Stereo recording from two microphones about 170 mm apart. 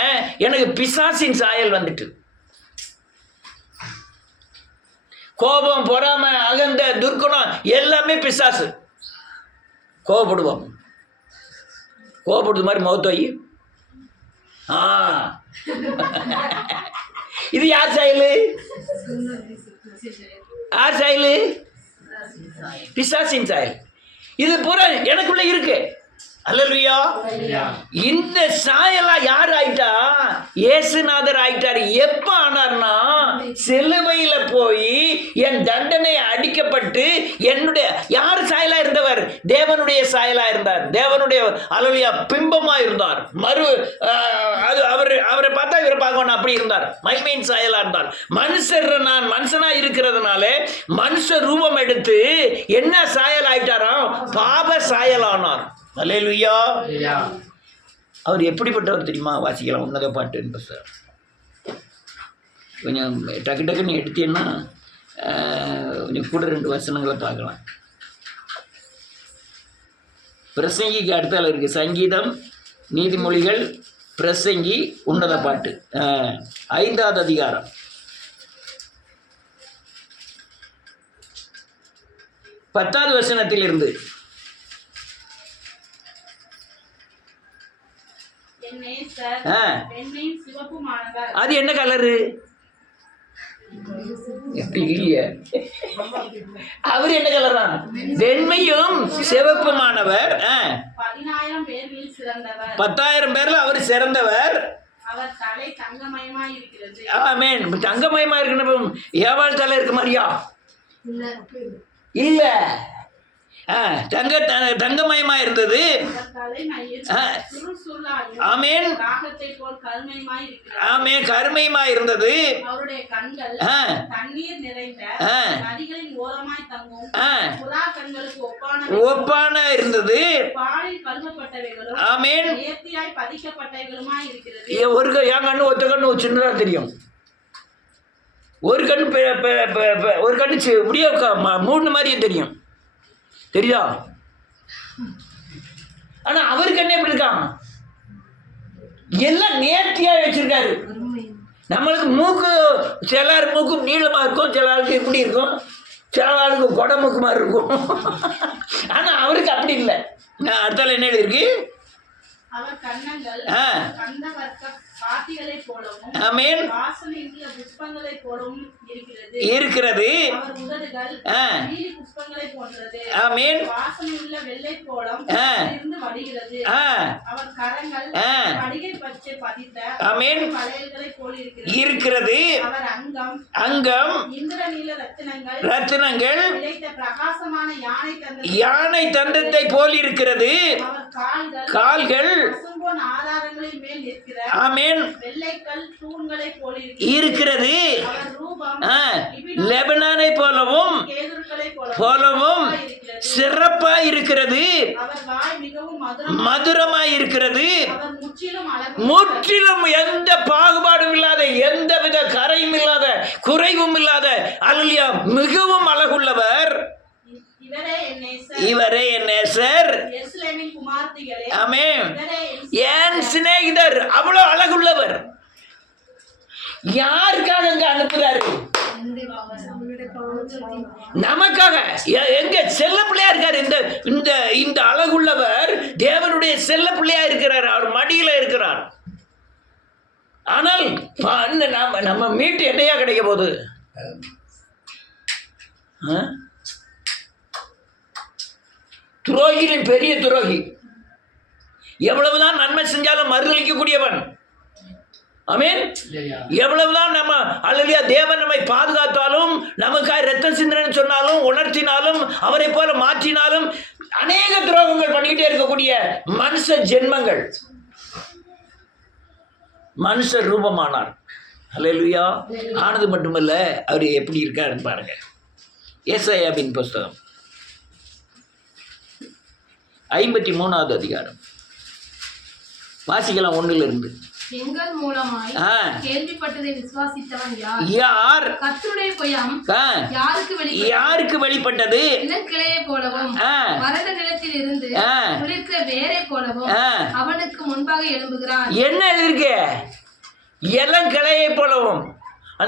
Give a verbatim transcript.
எனக்கு பிசாசின் சாயல் வந்துட்டு. கோபம், பொறாமை, அகந்த, துர்க்குணம் எல்லாமே பிசாசு. கோபப்படுவோம், கோபப்படுறது மாதிரி முகத்தோய். ஆ இது யார் சாயல்? யார் சாயல்? பிசாசின் சாயல். இது பூரா எனக்குள்ள இருக்கு. அல்லேலூயா. இந்த சாயலா யார் ஆயிட்டா? இயேசுநாதர் ஆயிட்டாரு. எப்ப ஆனார்னா, சிலுவையில போய் என் தண்டனை அடிக்கப்பட்டு என்னுடைய யார் சாயலா இருந்தவர்? தேவனுடைய சாயலா இருந்தார். தேவனுடைய அல்லேலூயா பிம்பமா இருந்தார். மறு அது அவர் அவரை பார்த்தா இவரை பார்க்கணும் அப்படி இருந்தார். மகிமையின் சாயலா இருந்தார். மனுஷர் நான் மனுஷனா இருக்கிறதுனால மனுஷ ரூபம் எடுத்து என்ன சாயல் ஆயிட்டாராம்? பாப சாயலானார். அல்லேலூயா. அவர் எப்படிப்பட்டவர் தெரியுமா? வாசிக்கலாம் உன்னத பாட்டு சார். கொஞ்சம் டக்கு டக்குன்னு எடுத்தீங்கன்னா கொஞ்சம் கூட ரெண்டு வசனங்களை பார்க்கலாம். பிரசங்கிக்கு அடுத்தால இருக்குது சங்கீதம், நீதிமொழிகள், பிரசங்கி, உன்னத பாட்டு, ஐந்தாவது அதிகாரம். பத்தாவது வசனத்திலிருந்து அது என்ன கலரு? அவர் என்ன கலரா? வெண்மையும் சிவப்புமானவர். பத்தாயிரம் பேர்ல அவர் சிறந்தவர். ஆமென். தங்கமயமா இருக்கணும். ஏவாள் தலை இருக்க மாதிரியா? இல்ல, தங்க தங்கமயமா இருந்தது. ஆமென். ஆமென். கருமையுமா இருந்தது. ஒப்பான இருந்தது. ஆமென். ஒரு என் கண்ணு ஒத்த கண்ணு சின்னதா தெரியும். ஒரு கண்ணு ஒரு கண்ணு முடிய மூணு மாதிரியே தெரியும். தெரியா? ஆனா அவருக்கு என்ன எப்படி இருக்கான்? எல்லாம் நேர்த்தியா வச்சிருக்காரு. நம்மளுக்கு மூக்கு சில மூக்கும் நீளமா இருக்கும், சில ஆளுக்கு இப்படி இருக்கும், சில ஆளுக்கு கொடமுக்கு மாதிரி இருக்கும். ஆனா அவருக்கு அப்படி இல்லை. அடுத்தால என்ன எழுதிருக்கு? அவர் கன்னங்கள் கந்தவர்க்க பாத்திகளைப் போலவும் ஆமென் வாசனையுள்ள புஷ்பங்களைப் போலவும் இருக்கிறது இருக்கிறது அவர் உதடுகள் நீலி புஷ்பங்களைப் போன்றது ஆமென் வாசனையுள்ள வெள்ளை போலம் இருந்து வடிகிறது அவர் கரங்கள் படிகை பச்சை பதித்த ஆமென் மலைகளைப் போல இருக்கிறது இருக்கிறது அவர் அங்கம் அங்கம் இந்திரநீல ரத்தினங்கள் ரத்தினங்கள் இழைத்த பிரகாசமான யானை தந்தம் யானை தந்தத்தை போல் இருக்கிறது அவர் கால்கள் கால்கள் பசும்பொன் ஆதாரங்களின் மேல் நிற்கிற ஆமென் வெள்ளைக்கல் தூண்களைப் போல இருக்கிறது அவர் ரூபம் லெபனானை போலவும் கேதுருக்களைப் போலவும் சிறப்பாய் இருக்கிறது அவர் வாய் மிகவும் மதுரமாய் இருக்கிறது அவர் முற்றிலும் அழகு முற்றிலும் எந்த பாகுபாடும் இல்லாத எந்தவித கரையும் இல்லாத குறைவும் இல்லாத அல்லேலூயா மிகவும் அழகுள்ளவர் இவரே என் நேசர் ஆமென் என் சிநேகிதர் அவ்வளவு அழகுள்ளவர் யாருக்காக அங்க அனுப்புறாரு நமக்காக எங்க செல்ல பிள்ளையா இருக்காரு இந்த இந்த இந்த அழகுள்ளவர் தேவனுடைய செல்ல பிள்ளையா இருக்கிறார் அவர் மடியில இருக்கிறார் ஆனால் நம்ம நம்ம மீட்டு என்னையா கிடைக்க போகுது துரோகிகளின் பெரிய துரோகி எவ்வளவுதான் நன்மை செஞ்சாலும் மறுதளிக்கக்கூடியவன் ஆமென் எவ்வளவுதான் நம்ம அல்லேலூயா தேவன் நம்மை பாதுகாத்தாலும் நமக்காக இரத்தம் சிந்தினேன்னு சொன்னாலும் உணர்த்தினாலும் அவரை போல மாற்றினாலும் அநேக துரோகங்கள் பண்ணிக்கிட்டே இருக்கக்கூடிய மனுஷ ஜென்மங்கள் மனுஷ ரூபமானார் அல்லேலூயா ஆனது மட்டுமல்ல அவர் எப்படி இருக்காருன்னு பாருங்க ஏசாயாவின் புஸ்தகம் ஐம்பத்தி மூணாவது அதிகாரம் வாசிக்கலாம் ஒண்ணுல இருந்து எங்கள் மூலமாய் கேள்விப்பட்டதை விசுவாசித்தவன் யார் யார் கர்த்தருடைய புயம் யாருக்கு வெளிப்பட்டது யாருக்கு வெளிப்பட்டது இளங்கிளையை போலவும் வறண்ட நிலத்தில் இருந்து துளிர்க்கிற வேரை போலவும் அவனுக்கு முன்பாக எழும்புகிறான் என்ன எழுதிருக்கு இளங்கிளையை போலவும்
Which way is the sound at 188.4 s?
35° right (ahead or behind).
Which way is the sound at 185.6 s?
35° right (ahead or behind).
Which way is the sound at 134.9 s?
35° right (ahead or behind).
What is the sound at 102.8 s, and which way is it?
A man's voice, 35° right (ahead or behind).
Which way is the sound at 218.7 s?
30° right (ahead or behind).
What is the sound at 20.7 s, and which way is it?
A woman's voice, 40° right (ahead or behind).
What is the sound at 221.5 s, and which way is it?
A man's voice, 30° right (ahead or behind).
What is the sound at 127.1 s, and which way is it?
A man's voice, 35° right (ahead or behind).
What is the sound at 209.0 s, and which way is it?
A woman's voice, 45° right (ahead or behind).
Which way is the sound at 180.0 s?
35° right (ahead or behind).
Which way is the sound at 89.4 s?
25° right (ahead or behind).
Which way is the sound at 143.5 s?
40° right (ahead or behind).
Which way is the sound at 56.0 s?
30° right (ahead or behind).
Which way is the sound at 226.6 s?
40° right (ahead or behind).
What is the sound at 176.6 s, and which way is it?
A man's voice, 35° right (ahead or behind).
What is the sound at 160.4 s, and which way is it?
A man's voice, 35° right (ahead or behind).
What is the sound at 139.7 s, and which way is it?
A man's voice, 25° right (ahead or behind).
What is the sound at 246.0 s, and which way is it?
A man's voice, 45° right (ahead or behind).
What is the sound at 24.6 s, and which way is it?
Speech, 45° right (ahead or behind).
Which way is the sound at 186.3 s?
35° right (ahead or behind).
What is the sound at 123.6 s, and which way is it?
A man's voice, 35° right (ahead or behind).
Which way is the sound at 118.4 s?
30° right (ahead or behind).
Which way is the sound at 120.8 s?
35° right (ahead or behind).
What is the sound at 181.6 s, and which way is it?
A man's voice, 30° right (ahead or behind).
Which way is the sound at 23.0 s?
40° right (ahead or behind).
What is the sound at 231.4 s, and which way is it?
A man's voice, 45° right (ahead or behind).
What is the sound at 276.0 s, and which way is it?
A man's voice, 35° right (ahead or behind).